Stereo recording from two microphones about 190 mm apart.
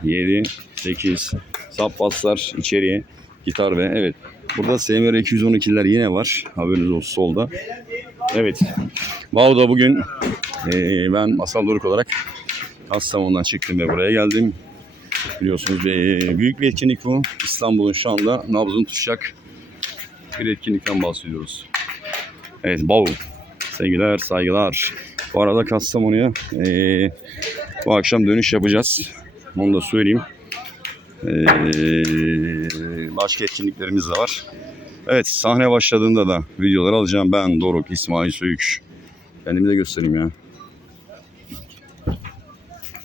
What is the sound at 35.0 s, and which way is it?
Speech, 5° right (ahead or behind).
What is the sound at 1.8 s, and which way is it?
Speech, 5° left (ahead or behind).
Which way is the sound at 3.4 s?
25° right (ahead or behind).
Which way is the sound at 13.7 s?
10° right (ahead or behind).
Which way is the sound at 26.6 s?
45° right (ahead or behind).